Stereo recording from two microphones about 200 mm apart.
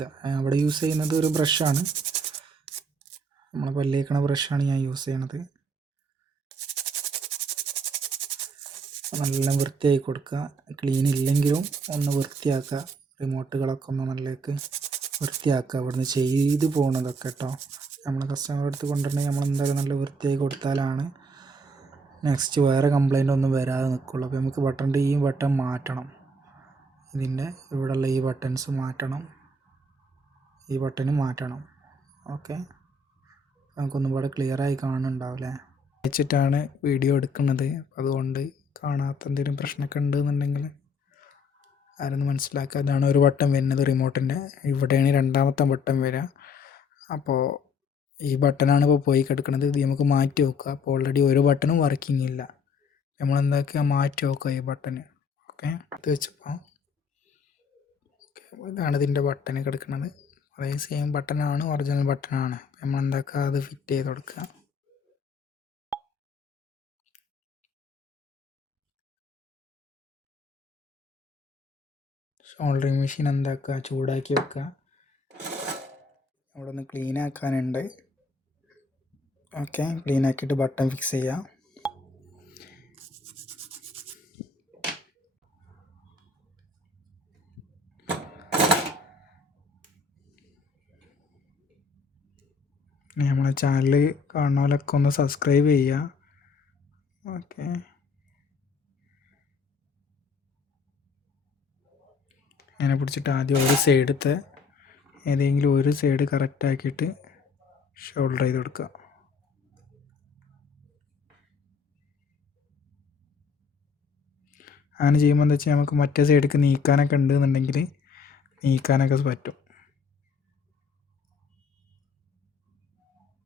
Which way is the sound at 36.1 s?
45° left (ahead or behind).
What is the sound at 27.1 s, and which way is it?
Speech, 15° right (ahead or behind).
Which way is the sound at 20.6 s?
20° right (ahead or behind).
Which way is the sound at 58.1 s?
45° left (ahead or behind).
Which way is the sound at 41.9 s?
45° left (ahead or behind).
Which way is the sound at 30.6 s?
20° right (ahead or behind).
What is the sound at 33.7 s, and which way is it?
Speech, 20° right (ahead or behind).